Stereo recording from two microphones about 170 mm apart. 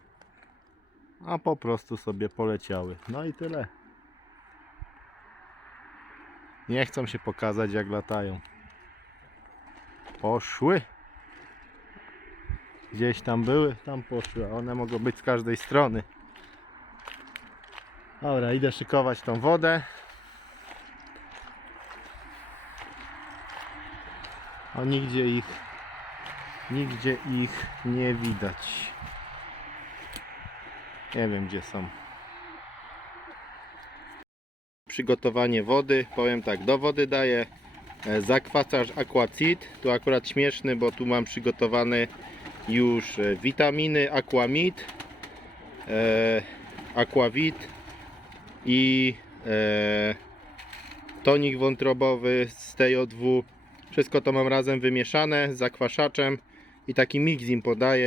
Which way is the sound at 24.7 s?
25° left (ahead or behind).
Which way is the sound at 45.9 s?
5° left (ahead or behind).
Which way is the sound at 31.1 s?
25° left (ahead or behind).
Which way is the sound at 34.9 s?
10° left (ahead or behind).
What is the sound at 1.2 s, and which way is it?
Speech, 10° left (ahead or behind).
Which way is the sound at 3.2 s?
25° left (ahead or behind).